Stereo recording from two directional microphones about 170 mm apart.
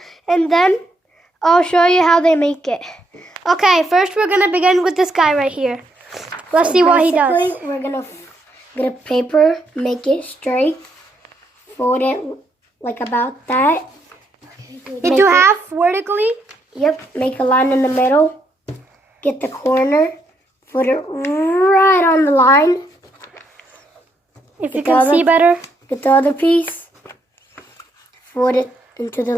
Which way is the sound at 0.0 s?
Centre (ahead or behind).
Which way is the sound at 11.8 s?
10° left (ahead or behind).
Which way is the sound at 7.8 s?
15° left (ahead or behind).